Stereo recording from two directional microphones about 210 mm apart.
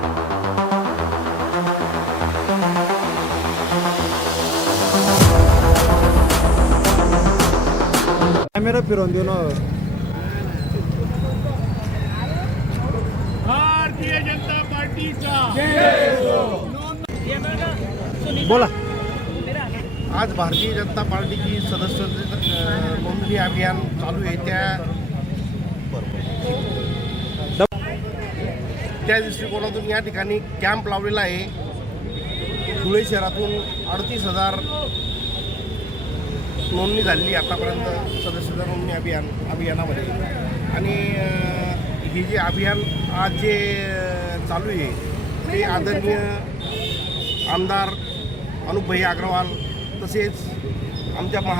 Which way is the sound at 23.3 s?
5° left (ahead or behind).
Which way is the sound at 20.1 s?
5° left (ahead or behind).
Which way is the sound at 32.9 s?
10° right (ahead or behind).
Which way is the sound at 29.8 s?
5° left (ahead or behind).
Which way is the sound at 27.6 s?
Centre (ahead or behind).